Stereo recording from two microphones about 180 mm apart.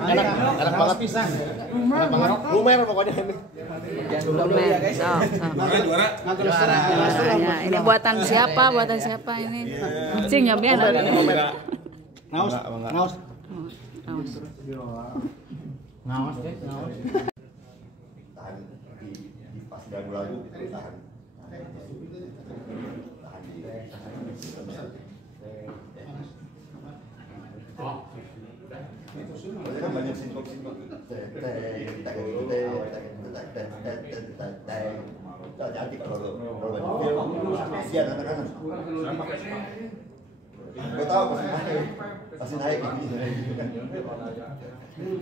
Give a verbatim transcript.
Enak, enak banget pisan. Enak banget. Lumer pokoknya ini. Lumer. Oh, oh. Juara. Juara. Ya, ini buatan siapa? Buatan siapa ini? Cing ya biar. Naus. Naus. Naus. Naus deh, naus. Tahan di pas lagu-lagu tahan. Tahan di. Oh. Kan banyak simpel-simpel. Jadi kalau kalau banyak film, kasihan anak-anak. Gue tahu pasti naik, pasti naik ini.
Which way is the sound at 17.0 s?
40° left (ahead or behind).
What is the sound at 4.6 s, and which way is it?
Speech, 5° right (ahead or behind).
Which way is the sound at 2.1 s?
40° left (ahead or behind).